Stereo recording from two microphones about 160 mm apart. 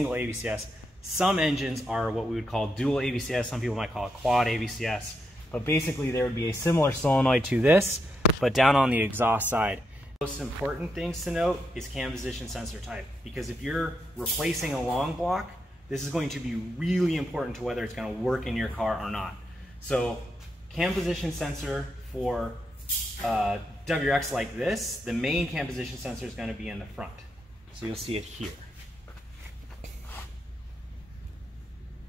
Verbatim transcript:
single A V C S. Some engines are what we would call dual A V C S. Some people might call it quad A V C S. But basically there would be a similar solenoid to this, but down on the exhaust side. Most important things to note is cam position sensor type, because if you're replacing a long block, this is going to be really important to whether it's going to work in your car or not. So cam position sensor for uh, W R X like this, the main cam position sensor is going to be in the front. So you'll see it here.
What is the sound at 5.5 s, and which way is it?
Speech, 15° left (ahead or behind).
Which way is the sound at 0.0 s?
10° right (ahead or behind).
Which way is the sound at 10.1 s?
Centre (ahead or behind).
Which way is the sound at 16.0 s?
Centre (ahead or behind).